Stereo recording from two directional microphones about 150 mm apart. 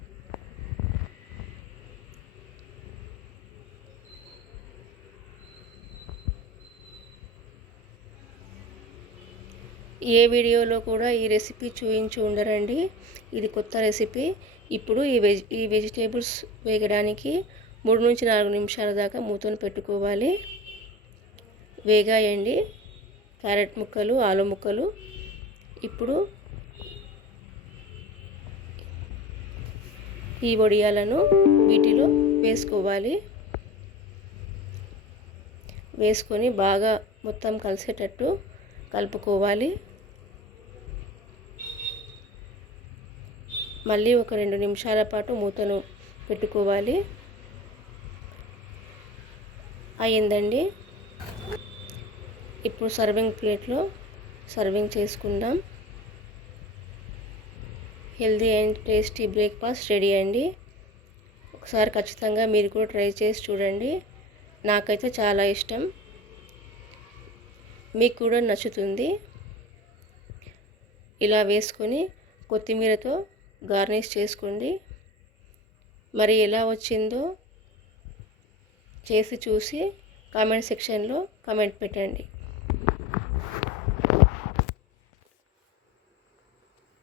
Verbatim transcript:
ఏ వీడియోలో కూడా ఈ రెసిపీ చూపించి ఉండరండి, ఇది కొత్త రెసిపీ. ఇప్పుడు ఈ వెజ్ ఈ వెజిటేబుల్స్ వేగడానికి మూడు నుంచి నాలుగు నిమిషాల దాకా మూతను పెట్టుకోవాలి. వేగాయండి క్యారెట్ ముక్కలు, ఆలు ముక్కలు. ఇప్పుడు ఈ వడియాలను వీటిలో వేసుకోవాలి. వేసుకొని బాగా మొత్తం కలిసేటట్టు కలుపుకోవాలి. మళ్ళీ ఒక రెండు నిమిషాల పాటు మూతను పెట్టుకోవాలి. అయ్యిందండి. ఇప్పుడు సర్వింగ్ ప్లేట్లో సర్వింగ్ చేసుకుందాం. Healthy and tasty breakfast ready అండి. ఒకసారి ఖచ్చితంగా మీరు కూడా ట్రై చేసి చూడండి. నాకైతే చాలా ఇష్టం, మీకు కూడా నచ్చుతుంది. ఇలా వేసుకొని కొత్తిమీరతో గార్నిష్ చేసుకోండి. మరి ఎలా వచ్చిందో చేసి చూసి కామెంట్ సెక్షన్లో కామెంట్ పెట్టండి.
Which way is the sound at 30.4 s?
45° right (ahead or behind).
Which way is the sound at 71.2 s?
50° right (ahead or behind).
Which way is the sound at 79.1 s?
45° right (ahead or behind).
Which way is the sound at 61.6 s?
50° right (ahead or behind).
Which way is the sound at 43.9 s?
50° right (ahead or behind).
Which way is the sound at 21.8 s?
50° right (ahead or behind).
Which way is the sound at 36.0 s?
50° right (ahead or behind).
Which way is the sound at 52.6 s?
45° right (ahead or behind).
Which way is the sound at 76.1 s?
50° right (ahead or behind).